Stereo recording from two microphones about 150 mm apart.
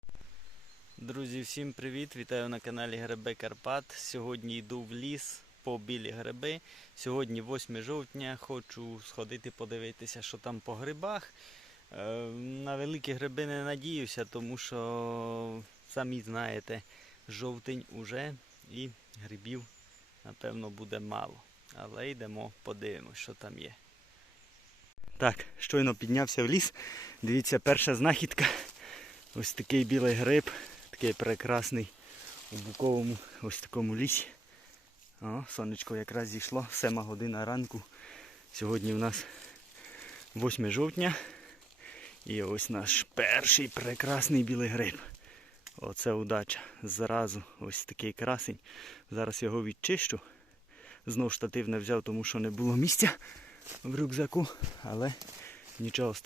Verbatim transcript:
Друзі, всім привіт! Вітаю на каналі Гриби Карпат. Сьогодні йду в ліс по білі гриби. Сьогодні восьме жовтня, хочу сходити подивитися, що там по грибах. На великі гриби не надіюся, тому що, самі знаєте, жовтень уже і грибів, напевно, буде мало. Але йдемо, подивимось, що там є. Так, щойно піднявся в ліс. Дивіться, перша знахідка. Ось такий білий гриб. Такий прекрасний у буковому ось такому лісі. О, сонечко якраз зійшло, сема година ранку. Сьогодні у нас восьме жовтня. І ось наш перший прекрасний білий гриб. Оце удача. Зразу ось такий красень. Зараз його відчищу. Знов штатив не взяв, тому що не було місця в рюкзаку. Але нічого страшного.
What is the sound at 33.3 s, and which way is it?
Speech, 10° left (ahead or behind).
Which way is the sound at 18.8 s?
Centre (ahead or behind).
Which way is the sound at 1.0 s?
5° right (ahead or behind).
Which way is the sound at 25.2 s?
5° left (ahead or behind).